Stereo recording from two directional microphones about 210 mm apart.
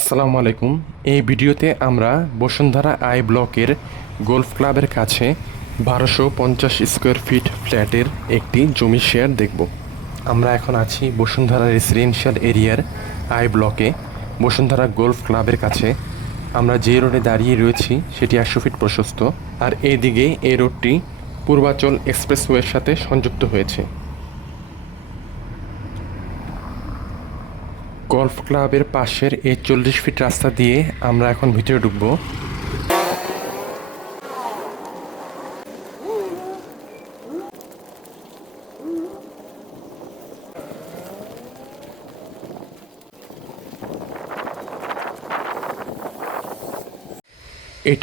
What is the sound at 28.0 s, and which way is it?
Speech, 55° right (ahead or behind).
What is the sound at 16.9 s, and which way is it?
Speech, 55° right (ahead or behind).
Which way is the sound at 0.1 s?
55° right (ahead or behind).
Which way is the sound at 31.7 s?
60° right (ahead or behind).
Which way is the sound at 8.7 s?
55° right (ahead or behind).